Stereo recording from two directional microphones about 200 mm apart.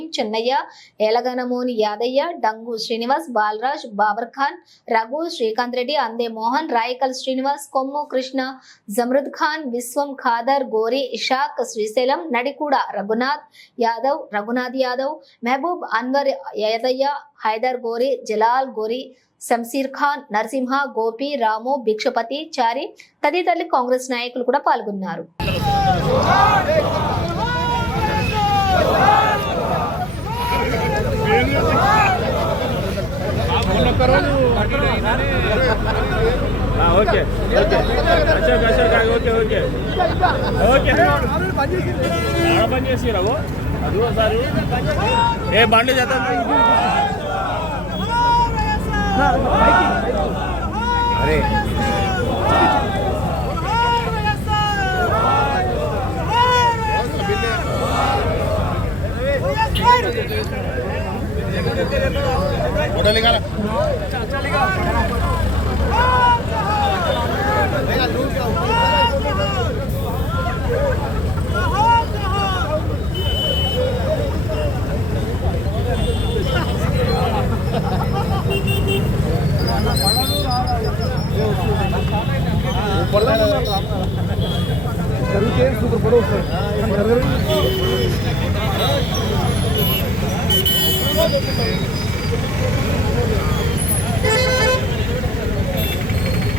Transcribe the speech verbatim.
Chinnaiah, ఏలగనమోని Yadaiah, dung Srinivas, Balraj, Babur Khan, Raghu, Srikanth Reddy, అందే మోహన్, రాయకల్ శ్రీనివాస్, కొమ్ము కృష్ణ, జమరుద్ ఖాన్, విశ్వం ఖాదర్, గోరి ఇషాక్, శ్రీశైలం, నడికూడ రఘునాథ్ యాదవ్, రఘునాథ్ యాదవ్, మహబూబ్, అన్వర్ యాదయ్య, హైదర్ గోరి, జలాల్ గోరి, శంసీర్ ఖాన్, నరసింహ, గోపి, రాము, భిక్షపతి, చారి తదితరులు కాంగ్రెస్ నాయకులు కూడా పాల్గొన్నారు. ఏ బండి చేత అరే super bodoh sir.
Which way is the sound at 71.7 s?
15° left (ahead or behind).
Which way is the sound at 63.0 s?
40° left (ahead or behind).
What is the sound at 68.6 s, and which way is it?
Vehicle, 15° left (ahead or behind).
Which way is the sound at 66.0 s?
15° left (ahead or behind).